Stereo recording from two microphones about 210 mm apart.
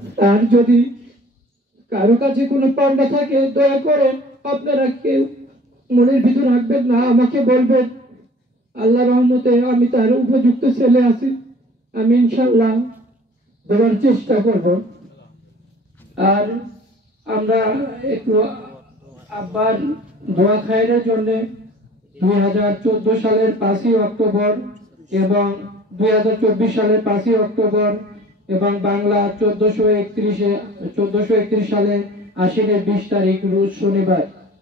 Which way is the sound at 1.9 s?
50° right (ahead or behind).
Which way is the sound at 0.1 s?
50° right (ahead or behind).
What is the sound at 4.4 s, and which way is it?
A man's voice, 45° right (ahead or behind).